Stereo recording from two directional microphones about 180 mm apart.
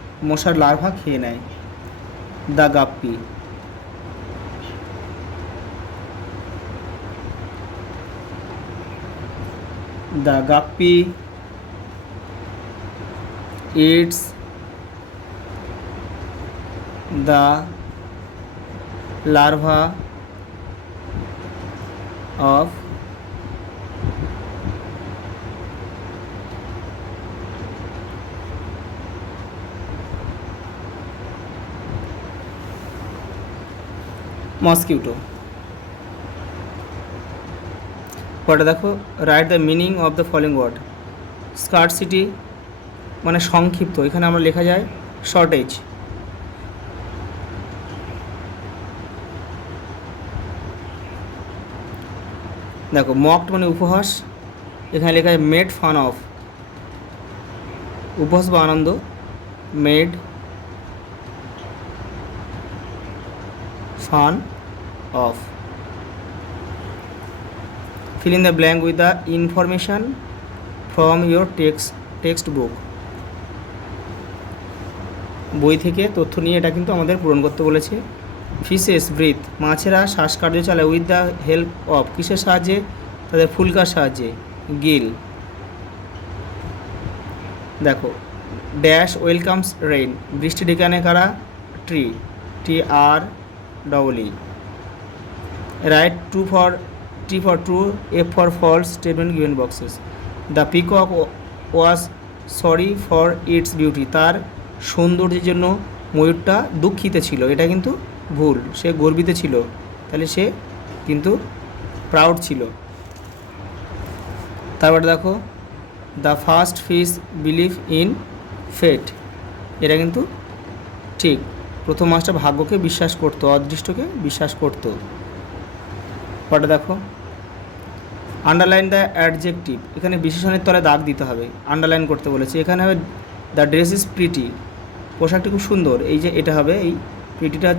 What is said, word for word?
মশার লার্ভা খেয়ে নেয়। The গাপ্পি। The গাপ্পি eats the larva of mosquito. পরে দেখো, write the meaning of the following word. স্কার্সিটি মানে সংক্ষিপ্ত, এখানে আমরা লেখা যায় শর্টেজ। দেখো, মকড মানে উপহাস, এখানে লেখা যায় মেড ফান অফ। উপহাস বা আনন্দ, made fun of. fill in the blank with the information from your text text book। বই থেকে তথ্য নিয়ে এটা কিন্তু আমাদের পূরণ করতে বলেছে। ফিশেস ব্রিথ, মাছেরা শ্বাসকার্য চালায় উইথ দ্য হেল্প অফ, কিসের সাহায্যে? তাদের ফুলকার সাহায্যে, গিল। দেখো, ড্যাশ ওয়েলকামস রেইন, বৃষ্টি ডেকে আনে কারা? Tree, T R double E. Right true for T for true, F for false statement given boxes. The peacock was sorry for its beauty, তার সৌন্দর্যের জন্য ময়ূরটা দুঃখিত ছিল, এটা কিন্তু ভুল। সে গর্বিত ছিল, তাহলে সে কিন্তু প্রাউড ছিল। তারপরে দেখো, the first fish believe in ফেট, এটা কিন্তু ঠিক। প্রথম মাছটা ভাগ্যকে বিশ্বাস করতো, অদৃষ্টকে বিশ্বাস করতো। পরে দেখো, আন্ডারলাইন দ্য অ্যাডজেক্টিভ, এখানে বিশেষণের তলে দাগ দিতে হবে, আন্ডারলাইন করতে বলেছে। এখানে হবে দ্য ড্রেস ইজ প্রিটি, পোশাকটি খুব সুন্দর, এই যে এটা হবে, এই প্রিটিটা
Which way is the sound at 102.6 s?
60° left (ahead or behind).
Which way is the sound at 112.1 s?
50° left (ahead or behind).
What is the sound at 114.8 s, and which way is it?
A man's voice, 55° left (ahead or behind).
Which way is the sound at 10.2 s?
65° left (ahead or behind).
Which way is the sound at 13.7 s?
60° left (ahead or behind).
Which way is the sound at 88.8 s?
60° left (ahead or behind).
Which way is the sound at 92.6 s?
60° left (ahead or behind).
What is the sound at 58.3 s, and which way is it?
A man's voice, 55° left (ahead or behind).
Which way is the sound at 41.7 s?
55° left (ahead or behind).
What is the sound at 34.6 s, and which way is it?
Speech, 45° left (ahead or behind).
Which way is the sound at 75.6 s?
45° left (ahead or behind).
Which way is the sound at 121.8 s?
55° left (ahead or behind).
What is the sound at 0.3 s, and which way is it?
Speech, 60° left (ahead or behind).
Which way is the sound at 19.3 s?
60° left (ahead or behind).